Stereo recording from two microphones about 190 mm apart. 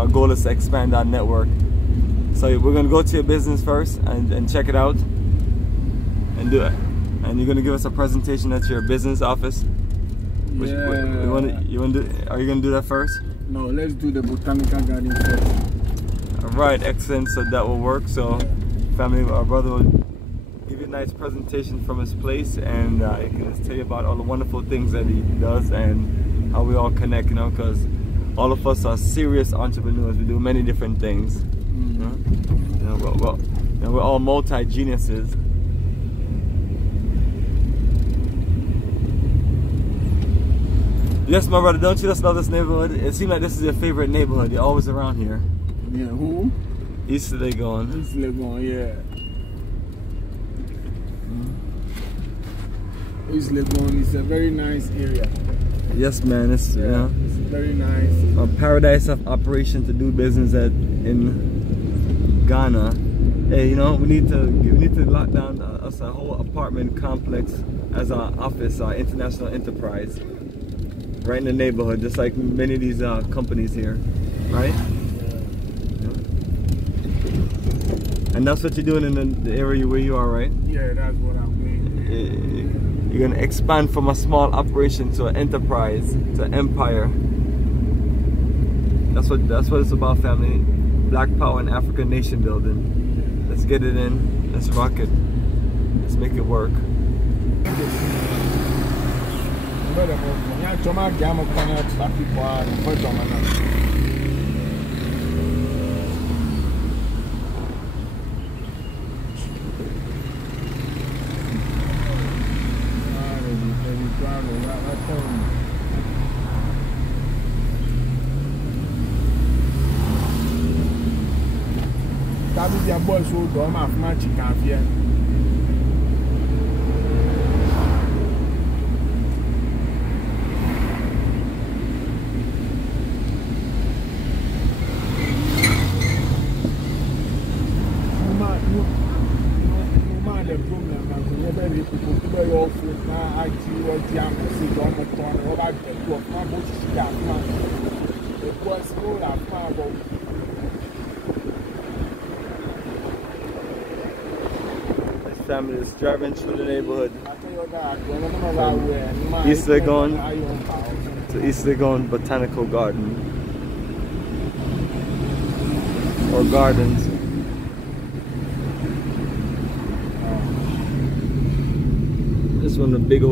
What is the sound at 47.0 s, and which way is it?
Speech, centre (ahead or behind).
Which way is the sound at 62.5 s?
10° left (ahead or behind).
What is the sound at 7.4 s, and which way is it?
Speech, 20° left (ahead or behind).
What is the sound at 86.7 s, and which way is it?
Speech, 10° right (ahead or behind).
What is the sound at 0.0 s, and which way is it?
Speech, 10° left (ahead or behind).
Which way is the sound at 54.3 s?
45° right (ahead or behind).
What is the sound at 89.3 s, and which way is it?
Speech, 5° left (ahead or behind).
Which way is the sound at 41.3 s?
10° left (ahead or behind).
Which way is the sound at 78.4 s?
5° left (ahead or behind).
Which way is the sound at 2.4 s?
10° left (ahead or behind).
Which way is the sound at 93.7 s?
5° left (ahead or behind).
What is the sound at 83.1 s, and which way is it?
Speech, 5° left (ahead or behind).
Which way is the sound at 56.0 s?
15° left (ahead or behind).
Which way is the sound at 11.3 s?
10° left (ahead or behind).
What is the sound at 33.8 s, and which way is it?
Speech, 5° left (ahead or behind).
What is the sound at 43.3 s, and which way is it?
Speech, 15° left (ahead or behind).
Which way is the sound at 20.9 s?
10° left (ahead or behind).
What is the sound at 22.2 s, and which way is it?
Speech, 5° left (ahead or behind).